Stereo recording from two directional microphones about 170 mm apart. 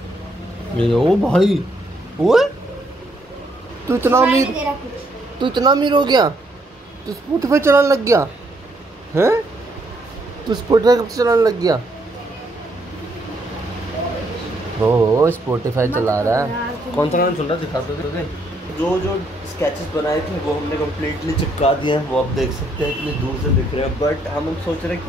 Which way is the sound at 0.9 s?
5° left (ahead or behind).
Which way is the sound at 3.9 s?
15° right (ahead or behind).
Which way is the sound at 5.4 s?
25° right (ahead or behind).